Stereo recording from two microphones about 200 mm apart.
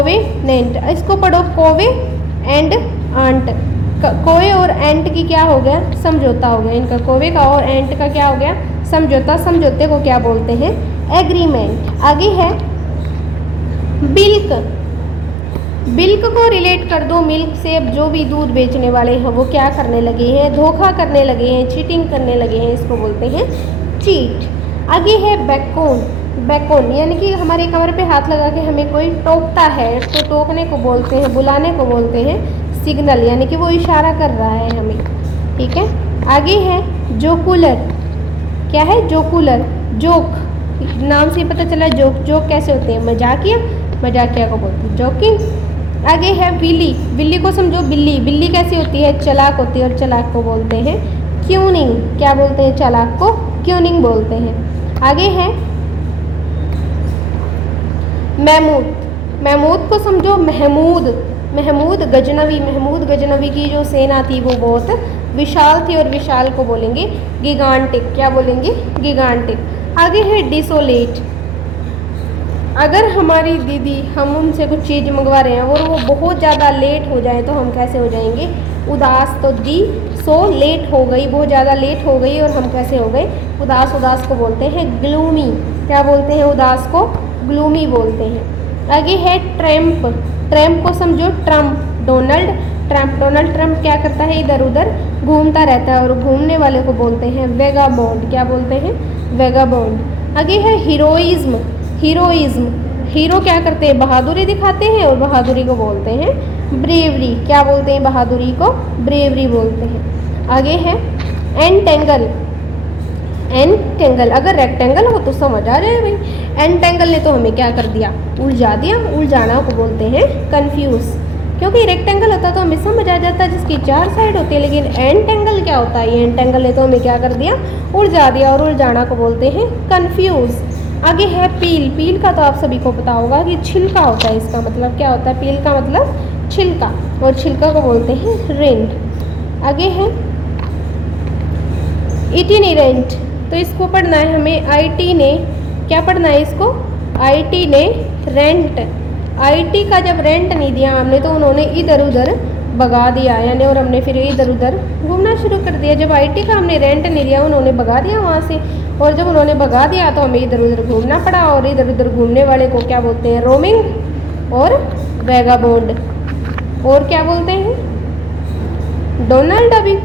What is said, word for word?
Covenant, इसको पढ़ो कोवे and aunt. कोवे और एंट की क्या हो गया, समझौता हो गया इनका, कोवे का और एंट का क्या हो गया, समझौता। समझौते को क्या बोलते हैं, एग्रीमेंट। आगे है बिल्क, बिल्क को रिलेट कर दो मिल्क से। अब जो भी दूध बेचने वाले हैं वो क्या करने लगे हैं, धोखा करने लगे हैं, चीटिंग करने लगे हैं, इसको बोलते हैं चीट। आगे है बैकबोन, बैकबोन यानी कि हमारे कमर पे हाथ लगा के हमें कोई टोकता है तो टोकने को बोलते हैं, बुलाने को बोलते हैं सिग्नल, यानी कि वो इशारा कर रहा है हमें, ठीक है। आगे है जोकुलर, क्या है जोकुलर, जोक, नाम से पता चला जोक, जोक कैसे होते हैं, मजाकिया, मजाकिया को बोलते हैं जोकिंग। आगे है बिल्ली, बिल्ली को समझो बिल्ली, बिल्ली कैसी होती है, चालाक होती है और चालाक को बोलते हैं क्यूनिंग, क्या बोलते हैं, चालाक को क्यूनिंग बोलते हैं। आगे है महमूद, महमूद को समझो महमूद, महमूद गजनवी, महमूद गजनवी की जो सेना थी वो बहुत विशाल थी और विशाल को बोलेंगे गिगांटिक, क्या बोलेंगे गिगांटिक। आगे है डिसोलेट, अगर हमारी दीदी हम उनसे कुछ चीज़ मंगवा रहे हैं और वो बहुत ज़्यादा लेट हो जाए तो हम कैसे हो जाएंगे, उदास। तो दी सो लेट हो गई, बहुत ज़्यादा लेट हो गई और हम कैसे हो गए, उदास। उदास को बोलते हैं ग्लूमी, क्या बोलते हैं, उदास को ग्लूमी बोलते हैं। आगे है ट्रैम्प, ट्रैम्प को समझो Trump, Donald Trump, Donald Trump क्या करता है, इधर उधर घूमता रहता है और घूमने वाले को बोलते हैं वेगाबॉन्ड, क्या बोलते हैं वेगाबॉन्ड। आगे है हीरोइज्म, हीरोइज्म, हीरो क्या करते हैं, बहादुरी दिखाते हैं और बहादुरी को बोलते हैं ब्रेवरी, क्या बोलते हैं, बहादुरी को ब्रेवरी बोलते हैं। आगे है एंटेंगल, एंटेंगल, अगर रेक्टेंगल हो तो समझ आ जाए भाई, एंटेंगल ने तो हमें क्या कर दिया, उलझा दिया, उलझाना को बोलते हैं कंफ्यूज, क्योंकि रेक्टेंगल होता तो हमें समझ आ जाता जिसकी चार साइड होती है, लेकिन एंटेंगल क्या होता है, एंटेंगल ने तो हमें क्या कर दिया, उलझा दिया और उलझाना को बोलते हैं कंफ्यूज। आगे है पील, पील का तो आप सभी को पता होगा कि छिलका होता है, इसका मतलब क्या होता है, पील का मतलब छिलका और छिलका को बोलते हैं रिंड। आगे है इटिनेरेंट, तो इसको पढ़ना है हमें, आईटी ने क्या पढ़ना है इसको, आईटी ने रेंट, आईटी का जब रेंट नहीं दिया हमने तो उन्होंने इधर उधर भगा दिया, यानी और हमने फिर इधर उधर घूमना शुरू कर दिया। जब आईटी का हमने रेंट नहीं दिया उन्होंने भगा दिया वहाँ से, और जब उन्होंने भगा दिया तो हमें इधर उधर घूमना पड़ा, और इधर उधर घूमने वाले को क्या बोलते हैं, रोमिंग और वेगाबॉन्ड। और क्या बोलते हैं, डोनाल्ड। अभी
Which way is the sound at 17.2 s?
35° left (ahead or behind).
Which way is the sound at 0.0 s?
35° left (ahead or behind).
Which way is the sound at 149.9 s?
25° left (ahead or behind).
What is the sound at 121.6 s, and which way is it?
A woman's voice, 30° left (ahead or behind).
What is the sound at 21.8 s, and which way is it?
A woman's voice, 30° left (ahead or behind).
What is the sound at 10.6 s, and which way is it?
A woman's voice, 25° left (ahead or behind).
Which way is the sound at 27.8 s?
25° left (ahead or behind).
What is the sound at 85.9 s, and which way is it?
A woman's voice, 30° left (ahead or behind).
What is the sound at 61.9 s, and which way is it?
A woman's voice, 35° left (ahead or behind).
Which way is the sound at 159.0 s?
30° left (ahead or behind).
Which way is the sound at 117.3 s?
45° left (ahead or behind).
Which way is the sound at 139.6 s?
25° left (ahead or behind).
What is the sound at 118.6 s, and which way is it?
A woman's voice, 30° left (ahead or behind).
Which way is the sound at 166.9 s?
30° left (ahead or behind).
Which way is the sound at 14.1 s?
30° left (ahead or behind).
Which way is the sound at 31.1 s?
15° left (ahead or behind).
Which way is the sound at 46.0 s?
35° left (ahead or behind).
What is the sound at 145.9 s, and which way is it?
A woman's voice, 30° left (ahead or behind).